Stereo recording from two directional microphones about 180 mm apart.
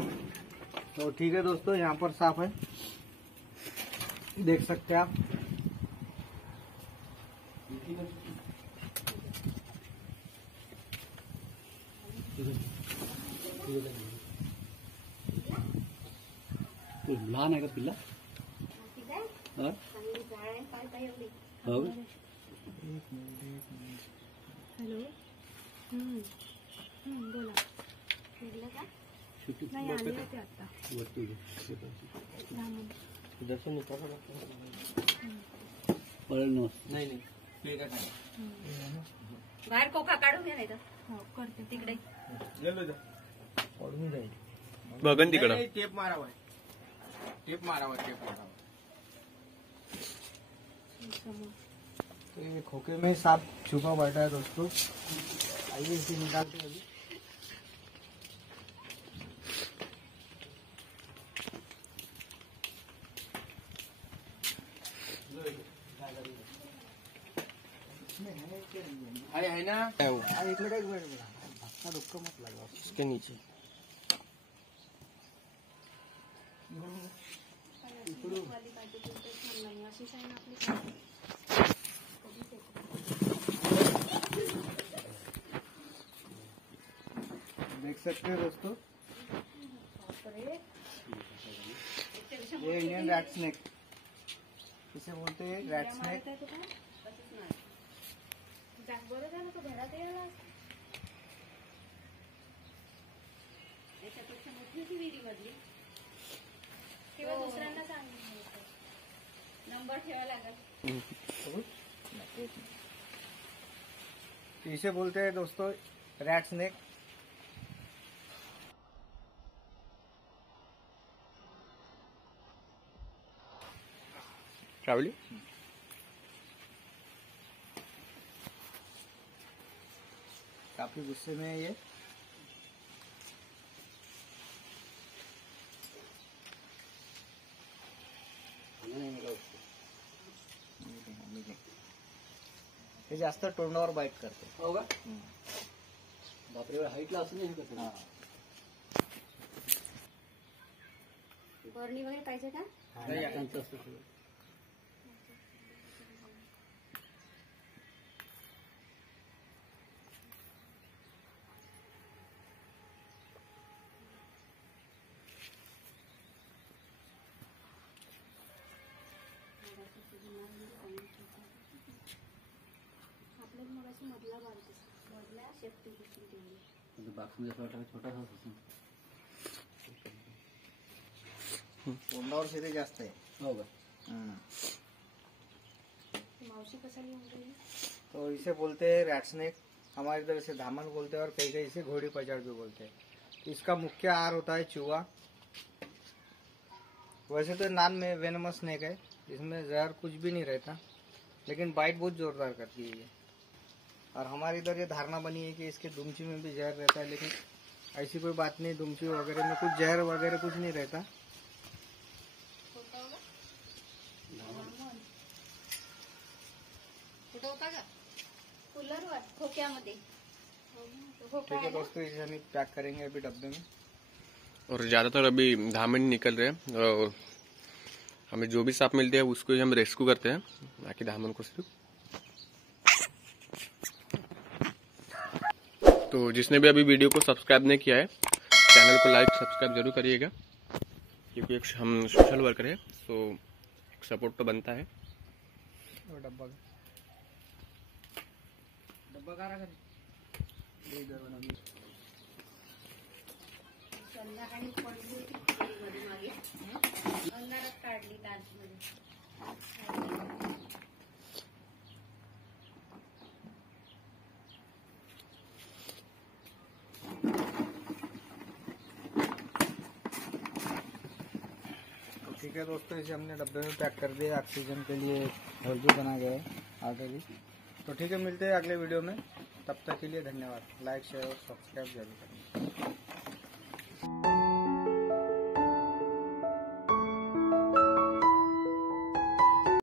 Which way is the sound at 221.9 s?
Centre (ahead or behind).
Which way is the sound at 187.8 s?
10° left (ahead or behind).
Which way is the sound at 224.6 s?
5° left (ahead or behind).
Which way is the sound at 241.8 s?
15° right (ahead or behind).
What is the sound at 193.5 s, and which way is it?
Speech, 5° left (ahead or behind).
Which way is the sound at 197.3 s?
5° left (ahead or behind).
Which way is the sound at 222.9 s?
5° right (ahead or behind).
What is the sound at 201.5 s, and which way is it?
Speech, centre (ahead or behind).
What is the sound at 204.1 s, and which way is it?
Speech, 10° left (ahead or behind).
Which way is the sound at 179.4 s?
Centre (ahead or behind).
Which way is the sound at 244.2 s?
30° right (ahead or behind).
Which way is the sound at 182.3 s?
15° left (ahead or behind).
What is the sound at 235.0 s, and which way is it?
Speech, centre (ahead or behind).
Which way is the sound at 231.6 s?
15° right (ahead or behind).